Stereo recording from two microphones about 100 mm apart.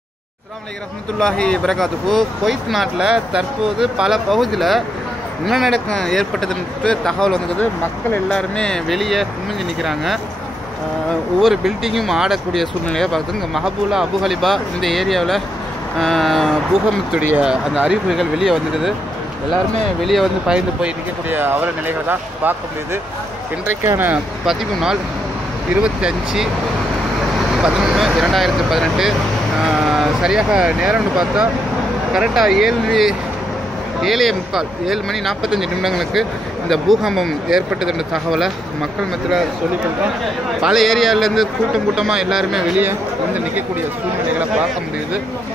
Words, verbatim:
அஸ்ஸலாமு அலைக்கும் வரஹ்மத்துல்லாஹி வபரகாத்துஹு. குவைத் நாட்டில் தற்போது பல பகுதியில் நிலநடுக்கம் ஏற்பட்டதுன்ட்டு தகவல் வந்துக்குது. மக்கள் எல்லாருமே வெளியே குமிஞ்சு நிற்கிறாங்க. ஒவ்வொரு பில்டிங்கும் ஆடக்கூடிய சூழ்நிலையை பார்க்குது. இங்கே மஹபூலா அபு ஹலிபா இந்த ஏரியாவில் பூகம்பத்துடைய அந்த அறிகுறிகள் வெளியே வந்துடுது. எல்லாருமே வெளியே வந்து பயந்து போய் நிற்கக்கூடிய அவல நிலைகளை தான் பார்க்க முடியுது. இன்றைக்கான பதிவு நாள் இருபத்தி அஞ்சு பதினொன்று இரண்டாயிரத்தி பதினெட்டு. சரியாக நேரம்னு பார்த்தா கரெக்டாக ஏழு ஏழே முக்கால் ஏழு மணி நாற்பத்தஞ்சு நிமிடங்களுக்கு இந்த பூகம்பம் ஏற்பட்டது என்ற தகவலை மக்கள் மத்தியில் சொல்லிக்கொள்கிறோம். பல ஏரியாவிலேருந்து கூட்டம் கூட்டமாக எல்லாருமே வெளியே வந்து நிற்கக்கூடிய சூழ்நிலைகளை பார்க்க முடியுது.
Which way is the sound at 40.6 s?
Centre (ahead or behind).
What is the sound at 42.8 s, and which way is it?
Speech, 20° right (ahead or behind).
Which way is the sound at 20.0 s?
Centre (ahead or behind).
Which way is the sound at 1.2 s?
10° left (ahead or behind).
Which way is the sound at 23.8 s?
20° right (ahead or behind).